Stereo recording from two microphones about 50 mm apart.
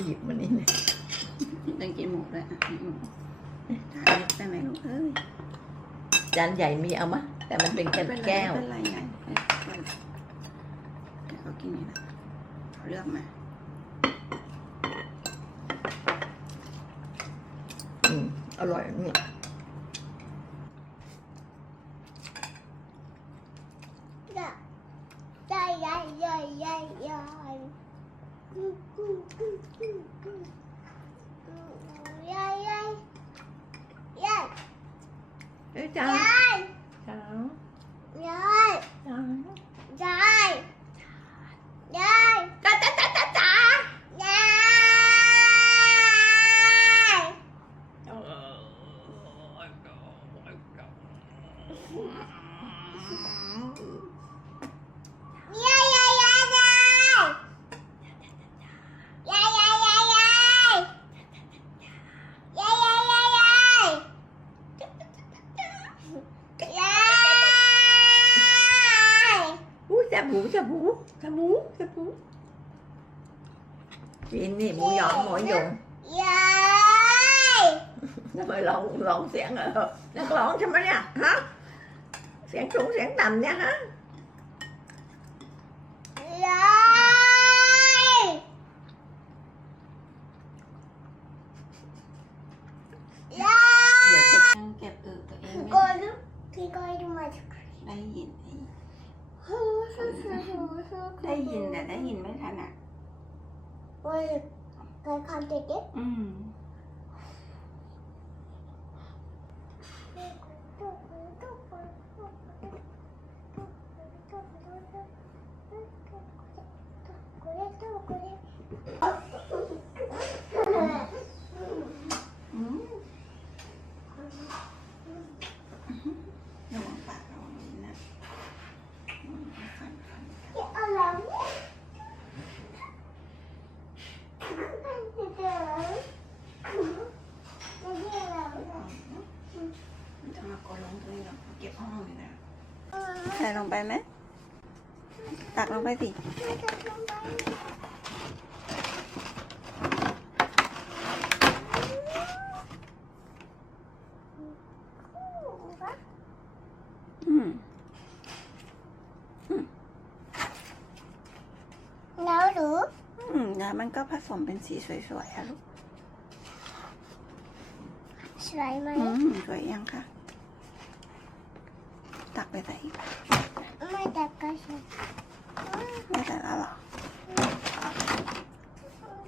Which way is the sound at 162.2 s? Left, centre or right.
Centre.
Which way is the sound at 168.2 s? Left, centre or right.
Centre.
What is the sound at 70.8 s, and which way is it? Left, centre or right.
A child's voice, right.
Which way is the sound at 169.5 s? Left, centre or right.
Left.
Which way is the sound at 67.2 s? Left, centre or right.
Right.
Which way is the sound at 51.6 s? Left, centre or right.
Right.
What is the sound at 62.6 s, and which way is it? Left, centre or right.
Child singing, right.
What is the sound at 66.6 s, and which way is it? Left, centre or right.
Babbling, right.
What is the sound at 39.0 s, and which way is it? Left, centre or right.
Child singing, centre.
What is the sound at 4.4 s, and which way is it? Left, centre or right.
Dishes, centre.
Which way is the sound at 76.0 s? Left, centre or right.
Right.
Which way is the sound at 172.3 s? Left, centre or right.
Left.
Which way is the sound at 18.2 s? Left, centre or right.
Centre.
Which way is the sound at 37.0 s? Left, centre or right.
Centre.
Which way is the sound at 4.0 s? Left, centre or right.
Right.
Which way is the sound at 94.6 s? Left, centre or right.
Centre.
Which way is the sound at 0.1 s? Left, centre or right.
Centre.